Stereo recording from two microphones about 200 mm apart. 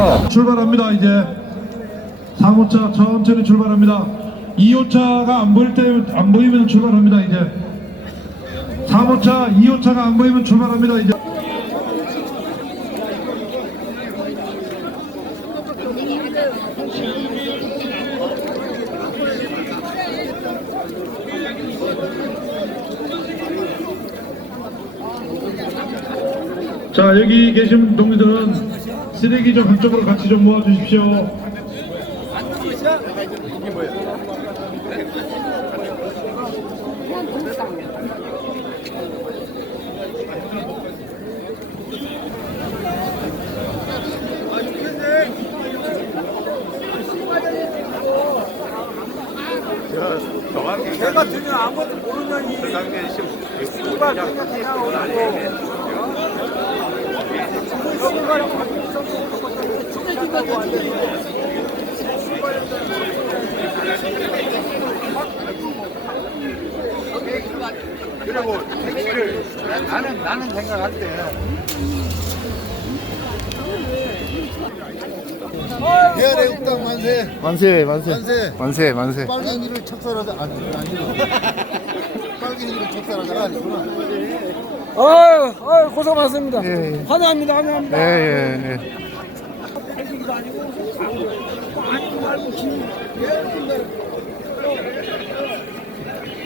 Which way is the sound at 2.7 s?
20° right (ahead or behind).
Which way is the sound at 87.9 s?
10° left (ahead or behind).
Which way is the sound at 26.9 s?
60° left (ahead or behind).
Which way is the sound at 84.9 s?
10° right (ahead or behind).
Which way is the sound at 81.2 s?
40° right (ahead or behind).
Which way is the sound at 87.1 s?
35° left (ahead or behind).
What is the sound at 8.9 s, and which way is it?
A man's voice, 10° right (ahead or behind).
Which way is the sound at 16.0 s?
45° left (ahead or behind).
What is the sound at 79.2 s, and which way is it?
Speech, 30° left (ahead or behind).